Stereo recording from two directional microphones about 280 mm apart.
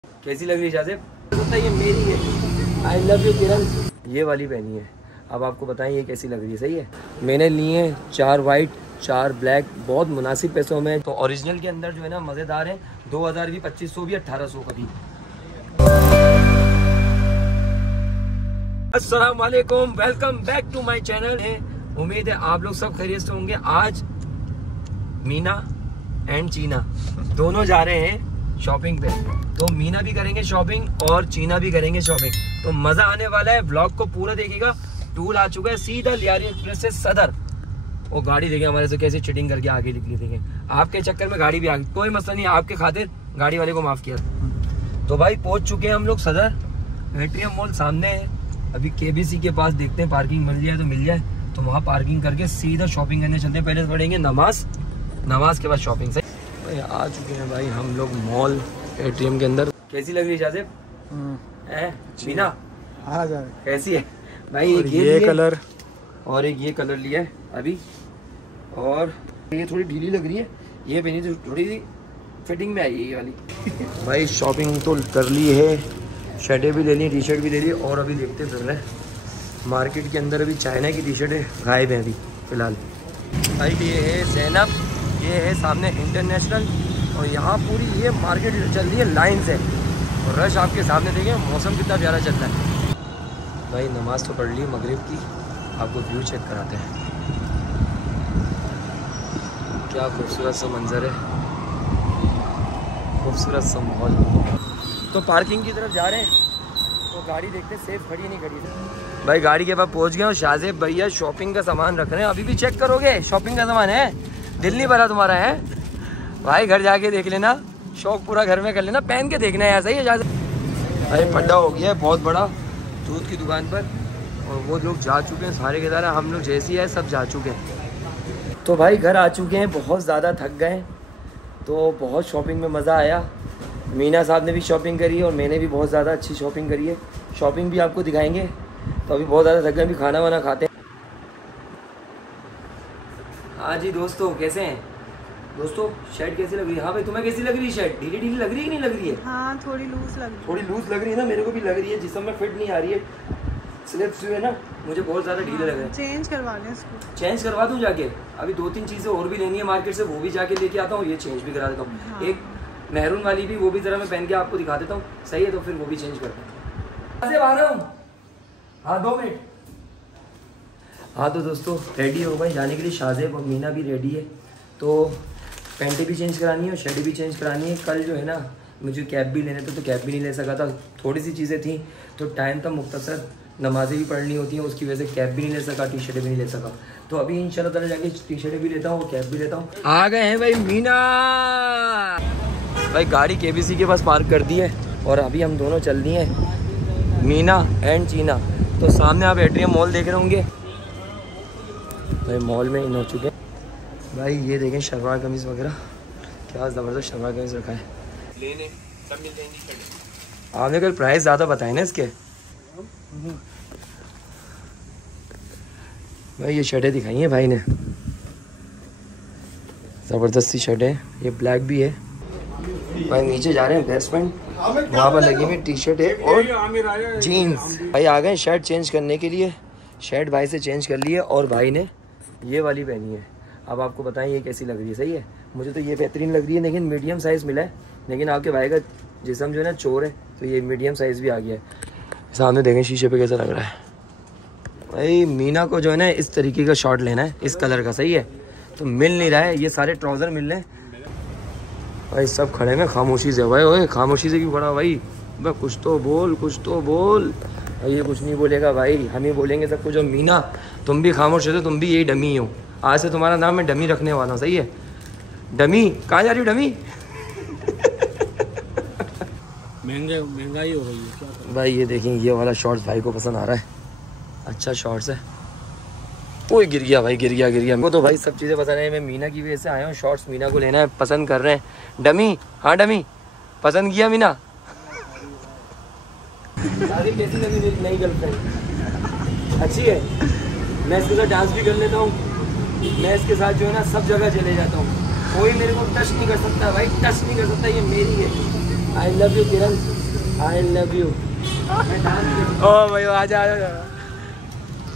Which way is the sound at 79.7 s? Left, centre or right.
Centre.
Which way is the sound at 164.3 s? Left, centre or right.
Centre.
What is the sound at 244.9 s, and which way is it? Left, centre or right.
Speech, centre.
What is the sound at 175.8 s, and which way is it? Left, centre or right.
Speech, centre.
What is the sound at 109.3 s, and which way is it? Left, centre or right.
Speech, centre.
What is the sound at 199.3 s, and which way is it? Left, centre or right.
Speech, centre.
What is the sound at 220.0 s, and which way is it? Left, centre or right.
Speech, centre.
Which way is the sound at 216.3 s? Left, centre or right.
Centre.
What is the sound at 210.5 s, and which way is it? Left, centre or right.
Speech, centre.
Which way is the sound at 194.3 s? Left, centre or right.
Right.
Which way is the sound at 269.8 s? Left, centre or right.
Right.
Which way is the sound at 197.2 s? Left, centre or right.
Centre.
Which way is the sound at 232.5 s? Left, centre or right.
Centre.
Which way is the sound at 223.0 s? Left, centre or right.
Centre.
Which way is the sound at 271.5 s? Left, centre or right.
Centre.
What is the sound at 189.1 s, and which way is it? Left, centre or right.
Speech, centre.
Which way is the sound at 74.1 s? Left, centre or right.
Centre.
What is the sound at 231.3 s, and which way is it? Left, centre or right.
Speech, right.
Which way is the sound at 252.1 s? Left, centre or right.
Centre.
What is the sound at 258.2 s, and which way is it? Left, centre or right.
A man's voice, centre.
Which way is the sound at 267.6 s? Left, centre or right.
Centre.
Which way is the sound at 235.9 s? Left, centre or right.
Centre.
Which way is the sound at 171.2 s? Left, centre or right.
Centre.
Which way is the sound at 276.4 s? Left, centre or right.
Centre.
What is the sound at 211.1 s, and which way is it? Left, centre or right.
Speech, centre.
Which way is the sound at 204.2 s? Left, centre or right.
Centre.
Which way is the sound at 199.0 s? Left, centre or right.
Centre.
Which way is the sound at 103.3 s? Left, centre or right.
Centre.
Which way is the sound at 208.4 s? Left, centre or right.
Right.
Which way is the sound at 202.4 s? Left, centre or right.
Centre.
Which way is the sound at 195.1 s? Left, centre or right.
Centre.